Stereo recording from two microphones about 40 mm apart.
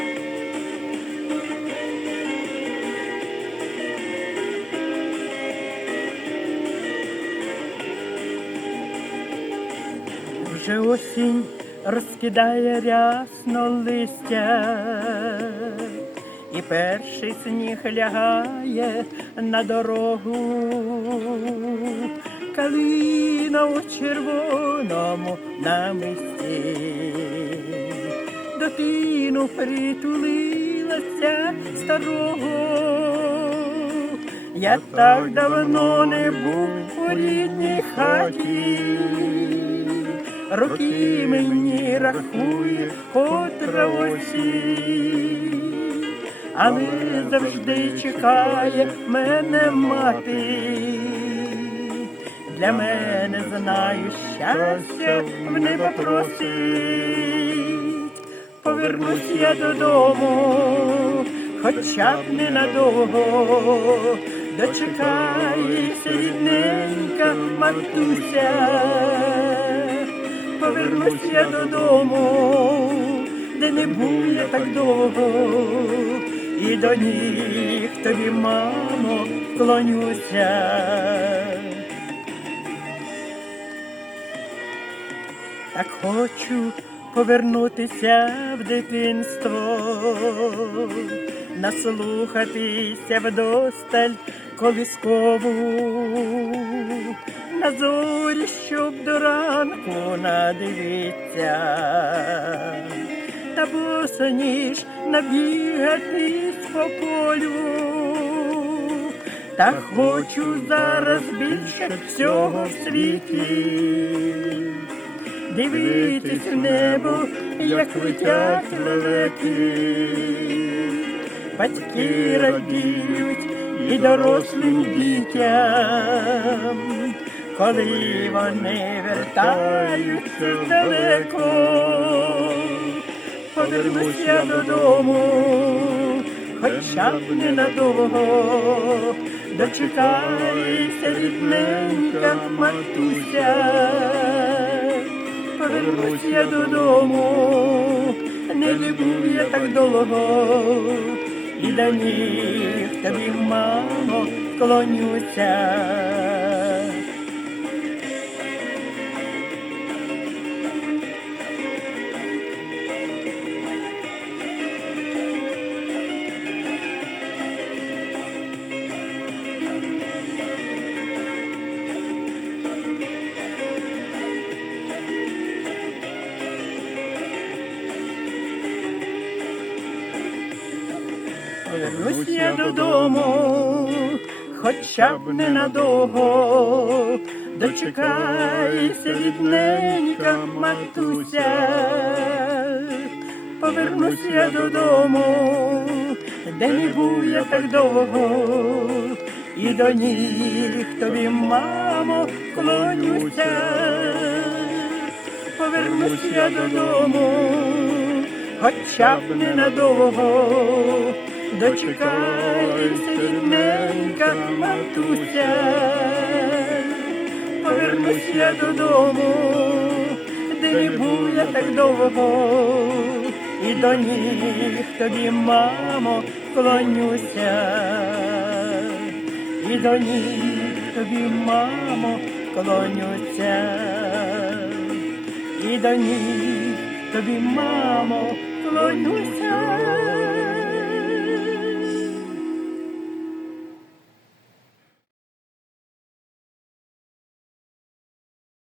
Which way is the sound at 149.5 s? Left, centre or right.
Left.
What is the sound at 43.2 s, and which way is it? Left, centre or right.
Music, left.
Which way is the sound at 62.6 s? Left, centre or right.
Centre.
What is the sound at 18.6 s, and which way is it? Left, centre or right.
Music, left.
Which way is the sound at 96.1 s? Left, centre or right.
Centre.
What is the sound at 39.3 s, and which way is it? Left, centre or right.
Music, left.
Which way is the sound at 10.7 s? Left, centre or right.
Left.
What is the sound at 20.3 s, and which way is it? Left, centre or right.
Music, centre.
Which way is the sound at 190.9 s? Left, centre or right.
Left.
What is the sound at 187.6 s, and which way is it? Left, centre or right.
Music, left.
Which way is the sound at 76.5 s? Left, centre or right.
Left.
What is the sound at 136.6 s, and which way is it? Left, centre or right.
Music, left.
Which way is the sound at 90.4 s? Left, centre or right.
Left.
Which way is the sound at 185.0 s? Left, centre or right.
Left.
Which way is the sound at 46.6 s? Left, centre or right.
Left.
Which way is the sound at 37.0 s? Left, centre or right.
Left.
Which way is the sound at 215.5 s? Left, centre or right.
Left.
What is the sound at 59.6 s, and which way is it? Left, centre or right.
Music, centre.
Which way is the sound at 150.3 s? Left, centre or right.
Left.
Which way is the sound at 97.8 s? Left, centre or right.
Left.